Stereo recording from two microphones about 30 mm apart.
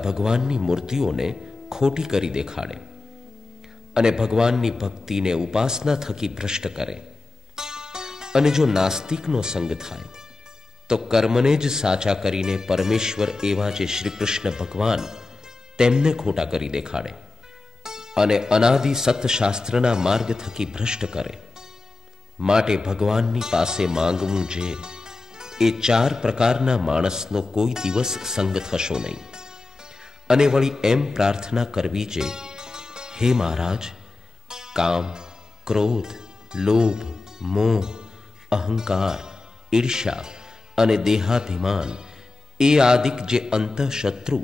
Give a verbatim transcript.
ભગવાનની મૂર્તિઓને ખોટી કરી દેખાડે અને ભગવાનની ભક્તિને ઉપાસના થકી ભ્રષ્ટ કરે. અને જો નાસ્તિકનો સંગ થાય તો કર્મને જ સાચા કરીને પરમેશ્વર એવા જે શ્રી કૃષ્ણ ભગવાન તેમને ખોટા કરી દેખાડે અને અનાદિ સતશાસ્ત્રના માર્ગ થકી ભ્રષ્ટ કરે. માટે ભગવાનની પાસે માંગવું જે એ ચાર પ્રકારના માણસનો કોઈ દિવસ સંગ થશો નહીં. અને વળી એમ પ્રાર્થના કરવી જે, હે મહારાજ, કામ, ક્રોધ, લોભ, મોહ, અહંકાર, ઈર્ષ્યા અને દેહાભિમાન એ આદિક જે અંતઃશત્રુ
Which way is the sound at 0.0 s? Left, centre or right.
Centre.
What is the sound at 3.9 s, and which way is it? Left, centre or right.
A man's voice, right.